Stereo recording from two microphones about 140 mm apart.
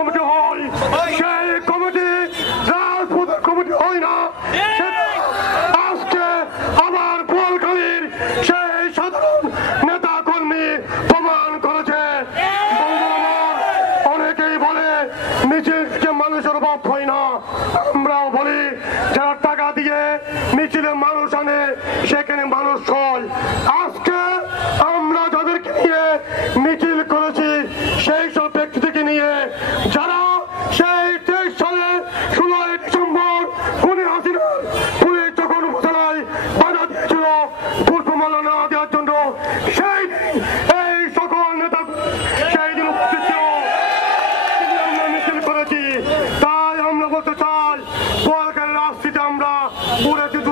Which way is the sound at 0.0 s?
35° left (ahead or behind).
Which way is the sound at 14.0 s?
35° left (ahead or behind).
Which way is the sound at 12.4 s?
10° left (ahead or behind).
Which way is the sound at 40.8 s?
30° left (ahead or behind).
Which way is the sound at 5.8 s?
35° left (ahead or behind).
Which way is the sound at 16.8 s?
35° left (ahead or behind).